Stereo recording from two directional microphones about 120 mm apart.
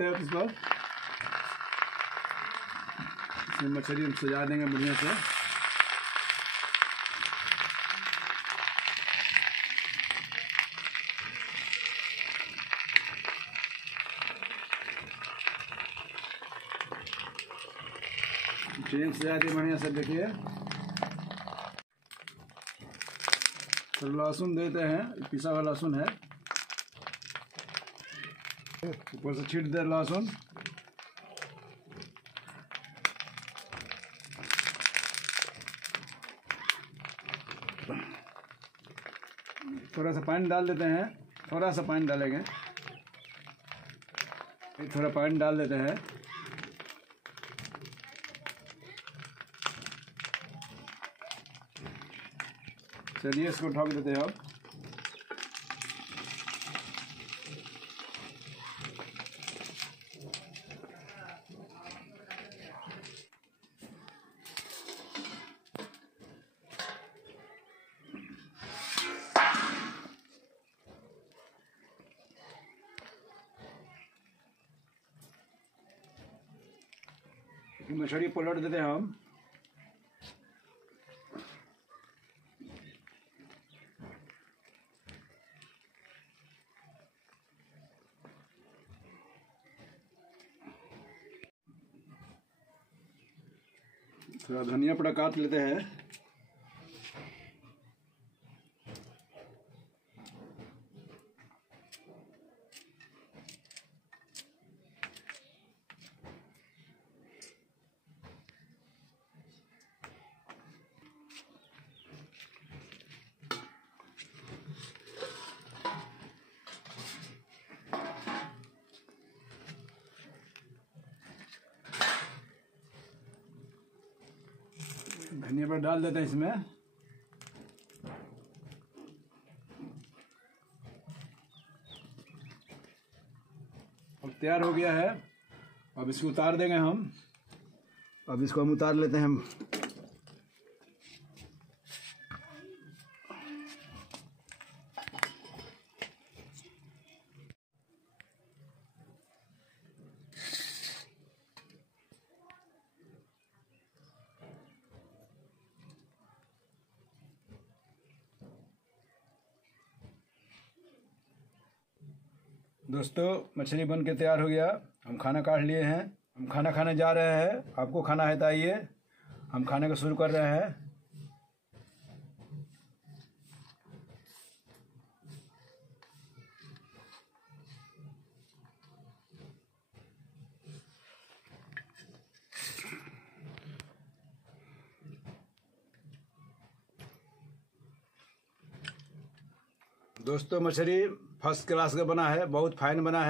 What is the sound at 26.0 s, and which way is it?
Crumpling, 20° left (ahead or behind).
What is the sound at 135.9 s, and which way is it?
Speech, 45° right (ahead or behind).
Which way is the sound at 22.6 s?
20° left (ahead or behind).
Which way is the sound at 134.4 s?
20° right (ahead or behind).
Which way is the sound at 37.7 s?
40° left (ahead or behind).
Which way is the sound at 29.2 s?
5° right (ahead or behind).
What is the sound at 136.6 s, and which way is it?
Speech, 60° right (ahead or behind).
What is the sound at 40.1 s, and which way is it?
Speech, 30° right (ahead or behind).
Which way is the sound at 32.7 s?
20° left (ahead or behind).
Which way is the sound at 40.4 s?
40° right (ahead or behind).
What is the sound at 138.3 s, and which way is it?
Speech, 30° left (ahead or behind).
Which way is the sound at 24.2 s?
5° right (ahead or behind).